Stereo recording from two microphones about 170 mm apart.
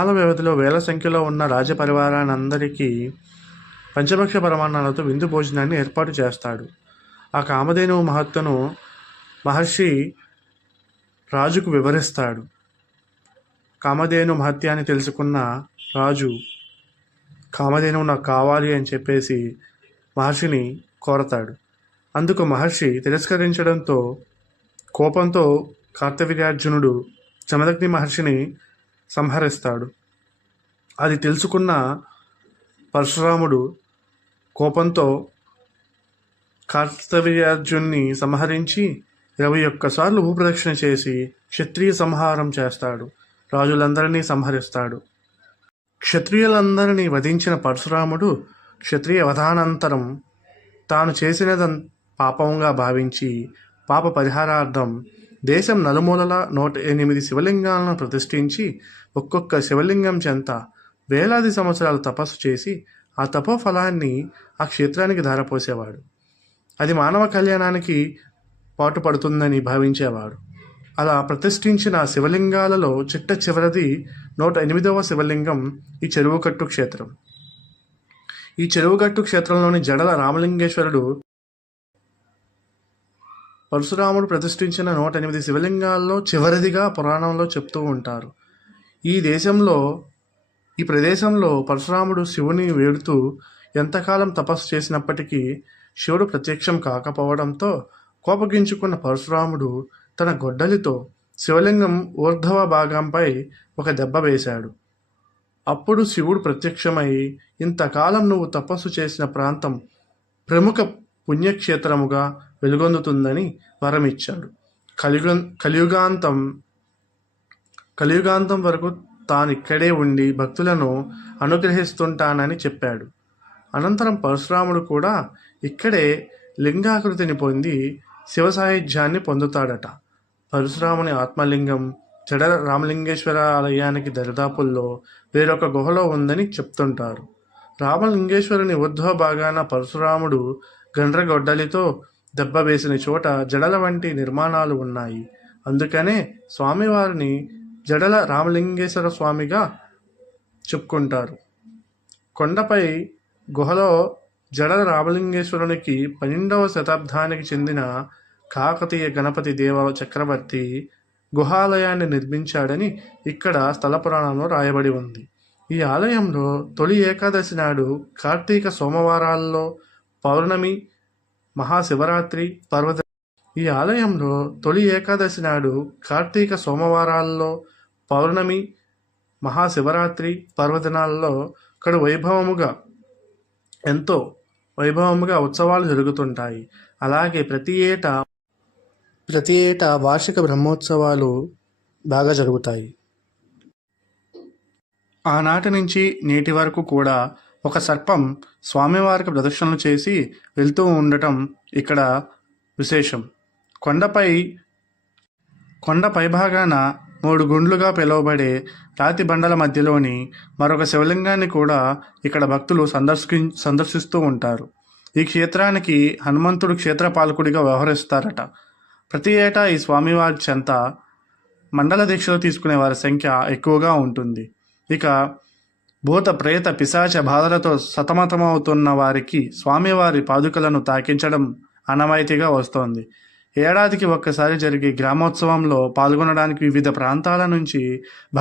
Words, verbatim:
కాల వ్యవధిలో వేల సంఖ్యలో ఉన్న రాజపరివారానందరికీ పంచభక్ష పరమాన్నాలతో విందు భోజనాన్ని ఏర్పాటు చేస్తాడు. ఆ కామధేనువు మహత్తును మహర్షి రాజుకు వివరిస్తాడు. కామధేను మహత్యాన్ని తెలుసుకున్న రాజు కామధేనువు నాకు కావాలి అని చెప్పేసి మహర్షిని కోరతాడు. అందుకు మహర్షి తిరస్కరించడంతో కోపంతో కార్తవీర్యార్జునుడు జమదగ్ని మహర్షిని సంహరిస్తాడు. అది తెలుసుకున్న పరశురాముడు కోపంతో కార్తవీర్యార్జున్ని సంహరించి ఇరవై ఒక్కసార్లు భూప్రదక్షిణ చేసి క్షత్రియ సంహారం చేస్తాడు. రాజులందరినీ సంహరిస్తాడు. క్షత్రియులందరినీ వధించిన పరశురాముడు క్షత్రియ వధానంతరం తాను చేసినదం పాపంగా భావించి పాప పరిహారార్థం దేశం నలుమూలల నూట ఎనిమిది శివలింగాలను ప్రతిష్ఠించి ఒక్కొక్క శివలింగం చెంత వేలాది సంవత్సరాలు తపస్సు చేసి ఆ తపోఫలాన్ని ఆ క్షేత్రానికి ధారపోసేవాడు. అది మానవ కళ్యాణానికి పాటుపడుతుందని భావించేవాడు. అలా ప్రతిష్ఠించిన శివలింగాలలో చిట్ట చివరిది నూట ఎనిమిదవ శివలింగం ఈ చెరువుగట్టు క్షేత్రం. ఈ చెరువుగట్టు క్షేత్రంలోని జడల రామలింగేశ్వరుడు పరశురాముడు ప్రతిష్ఠించిన నూట ఎనిమిది శివలింగాల్లో చివరిదిగా పురాణంలో చెప్తూ ఉంటారు. ఈ దేశంలో ఈ ప్రదేశంలో పరశురాముడు శివుని వేడుతూ ఎంతకాలం తపస్సు చేసినప్పటికీ శివుడు ప్రత్యక్షం కాకపోవడంతో కోపగించుకున్న పరశురాముడు తన గొడ్డలితో శివలింగం ఊర్ధ్వ భాగంపై ఒక దెబ్బ వేశాడు. అప్పుడు శివుడు ప్రత్యక్షమై, ఇంతకాలం నువ్వు తపస్సు చేసిన ప్రాంతం ప్రముఖ పుణ్యక్షేత్రముగా వెలుగొందుతుందని వరమిచ్చాడు. కలియుగ కలియుగాంతం కలియుగాంతం వరకు తానిక్కడే ఉండి భక్తులను అనుగ్రహిస్తుంటానని చెప్పాడు. అనంతరం పరశురాముడు కూడా ఇక్కడే లింగాకృతిని పొంది శివ సాయుధ్యాన్ని పొందుతాడట. పరశురాముని ఆత్మలింగం జడ రామలింగేశ్వర ఆలయానికి దరిదాపుల్లో వేరొక గుహలో ఉందని చెప్తుంటారు. రామలింగేశ్వరుని ఊర్ధ్వ భాగాన పరశురాముడు గండ్రగొడ్డలితో దెబ్బ వేసిన చోట జడల వంటి నిర్మాణాలు ఉన్నాయి. అందుకనే స్వామివారిని జడల రామలింగేశ్వర స్వామిగా చెప్పుకుంటారు. కొండపై గుహలో జడల రామలింగేశ్వరునికి పన్నెండవ శతాబ్దానికి చెందిన కాకతీయ గణపతి దేవ చక్రవర్తి గుహాలయాన్ని నిర్మించాడని ఇక్కడ స్థల పురాణంలో రాయబడి ఉంది. ఈ ఆలయంలో తొలి ఏకాదశి నాడు కార్తీక సోమవారాల్లో పౌర్ణమి మహాశివరాత్రి పర్వత ఈ ఆలయంలో తొలి ఏకాదశి నాడు కార్తీక సోమవారాల్లో పౌర్ణమి మహాశివరాత్రి పర్వదినాల్లో ఇక్కడ వైభవముగా ఎంతో వైభవముగా ఉత్సవాలు జరుగుతుంటాయి. అలాగే ప్రతి ఏటా ప్రతి ఏటా వార్షిక బ్రహ్మోత్సవాలు బాగా జరుగుతాయి. ఆనాటి నుంచి నేటి వరకు కూడా ఒక సర్పం స్వామివారికి ప్రదక్షిణలు చేసి వెళ్తూ ఉండటం ఇక్కడ విశేషం. కొండపై కొండ పైభాగాన మూడు గుండ్లుగా పిలువబడే రాతి బండల మధ్యలోని మరొక శివలింగాన్ని కూడా ఇక్కడ భక్తులు సందర్శి సందర్శిస్తూ ఉంటారు. ఈ క్షేత్రానికి హనుమంతుడు క్షేత్రపాలకుడిగా వ్యవహరిస్తారట. ప్రతి ఏటా ఈ స్వామివారి చెంత మండల దీక్షలు తీసుకునే వారి సంఖ్య ఎక్కువగా ఉంటుంది. ఇక భూత ప్రేత పిశాచ బాధలతో సతమతమవుతున్న వారికి స్వామివారి పాదుకలను తాకించడం ఆనవాయితీగా వస్తోంది. ఏడాదికి ఒక్కసారి జరిగే గ్రామోత్సవంలో పాల్గొనడానికి వివిధ ప్రాంతాల నుంచి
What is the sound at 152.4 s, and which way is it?
A man's voice, 20° left (ahead or behind).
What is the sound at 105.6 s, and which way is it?
Speech, 25° left (ahead or behind).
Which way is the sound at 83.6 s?
25° left (ahead or behind).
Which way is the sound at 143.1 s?
20° left (ahead or behind).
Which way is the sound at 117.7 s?
20° left (ahead or behind).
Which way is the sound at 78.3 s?
20° left (ahead or behind).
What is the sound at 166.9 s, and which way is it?
Speech, 20° left (ahead or behind).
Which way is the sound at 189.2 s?
25° left (ahead or behind).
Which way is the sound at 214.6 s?
20° left (ahead or behind).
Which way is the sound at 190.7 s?
25° left (ahead or behind).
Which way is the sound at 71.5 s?
20° left (ahead or behind).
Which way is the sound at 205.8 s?
20° left (ahead or behind).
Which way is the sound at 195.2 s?
25° left (ahead or behind).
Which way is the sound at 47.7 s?
15° left (ahead or behind).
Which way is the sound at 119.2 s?
20° left (ahead or behind).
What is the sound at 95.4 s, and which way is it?
Speech, 20° left (ahead or behind).